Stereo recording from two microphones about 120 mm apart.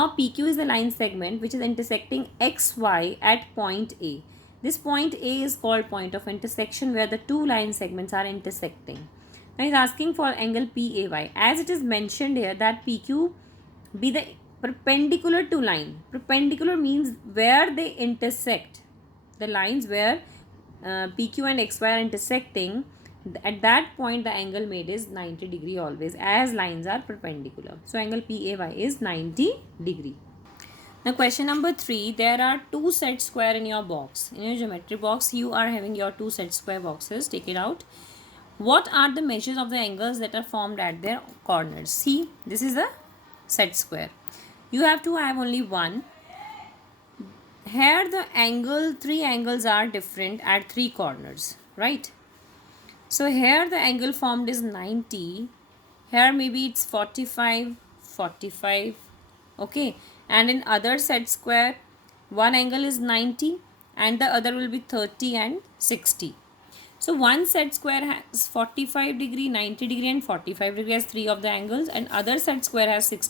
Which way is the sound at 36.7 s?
40° left (ahead or behind).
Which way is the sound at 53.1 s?
30° left (ahead or behind).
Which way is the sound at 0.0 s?
40° left (ahead or behind).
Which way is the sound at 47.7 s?
25° left (ahead or behind).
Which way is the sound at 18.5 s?
30° left (ahead or behind).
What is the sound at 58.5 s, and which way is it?
A woman's voice, 45° left (ahead or behind).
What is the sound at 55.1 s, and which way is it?
A woman's voice, 30° left (ahead or behind).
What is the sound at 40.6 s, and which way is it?
A woman's voice, 25° left (ahead or behind).